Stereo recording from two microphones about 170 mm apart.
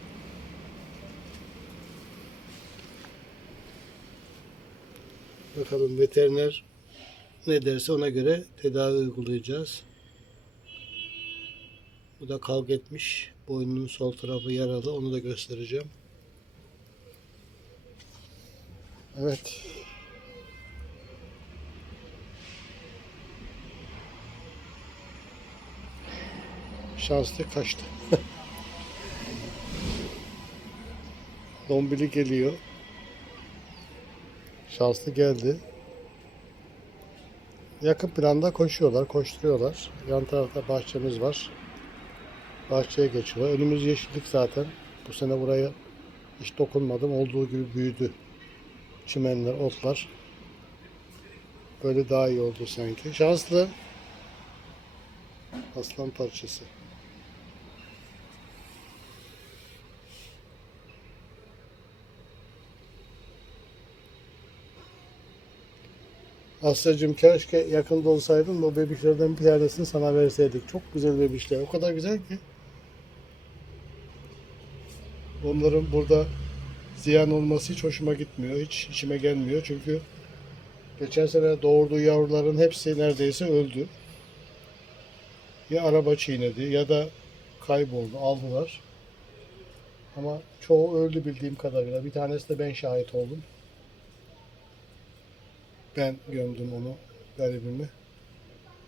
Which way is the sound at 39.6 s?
5° right (ahead or behind).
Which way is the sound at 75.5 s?
Centre (ahead or behind).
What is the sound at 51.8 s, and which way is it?
Speech, 5° left (ahead or behind).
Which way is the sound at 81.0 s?
5° left (ahead or behind).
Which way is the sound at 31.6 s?
5° left (ahead or behind).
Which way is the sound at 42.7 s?
10° left (ahead or behind).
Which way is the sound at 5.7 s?
10° right (ahead or behind).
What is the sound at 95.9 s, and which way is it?
Speech, centre (ahead or behind).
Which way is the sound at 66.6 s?
10° left (ahead or behind).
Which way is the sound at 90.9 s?
5° left (ahead or behind).